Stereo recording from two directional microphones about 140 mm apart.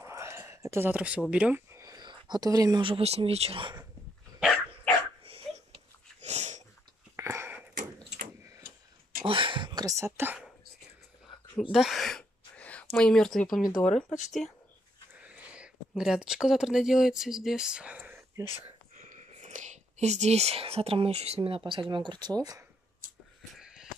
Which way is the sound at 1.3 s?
10° right (ahead or behind).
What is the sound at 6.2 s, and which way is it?
Sneeze, 55° right (ahead or behind).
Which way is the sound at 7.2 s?
20° right (ahead or behind).